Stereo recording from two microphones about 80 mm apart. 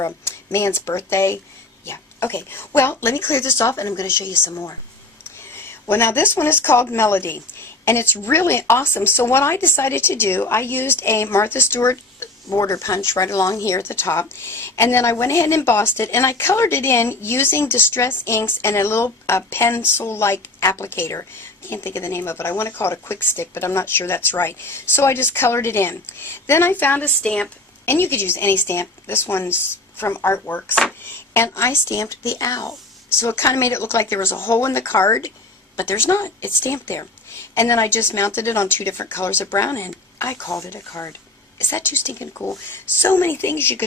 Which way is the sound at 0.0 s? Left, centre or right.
Left.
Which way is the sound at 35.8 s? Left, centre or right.
Left.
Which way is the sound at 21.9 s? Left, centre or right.
Left.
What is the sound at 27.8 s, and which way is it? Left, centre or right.
A woman's voice, left.